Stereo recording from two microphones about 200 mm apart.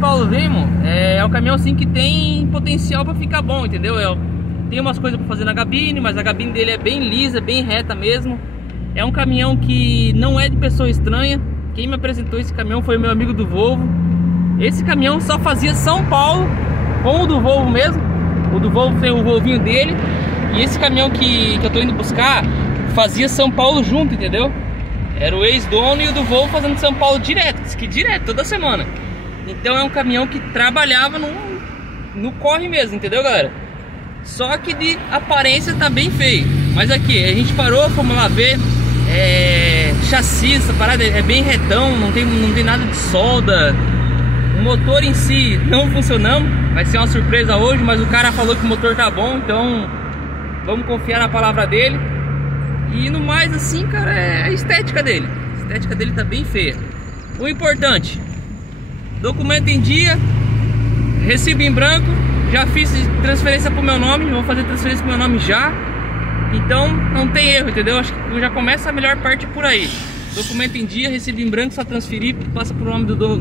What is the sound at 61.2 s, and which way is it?
Speech, 5° right (ahead or behind).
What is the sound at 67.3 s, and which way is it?
Speech, 10° right (ahead or behind).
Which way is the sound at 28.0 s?
Centre (ahead or behind).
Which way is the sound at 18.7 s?
Centre (ahead or behind).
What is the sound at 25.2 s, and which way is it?
Speech, 40° right (ahead or behind).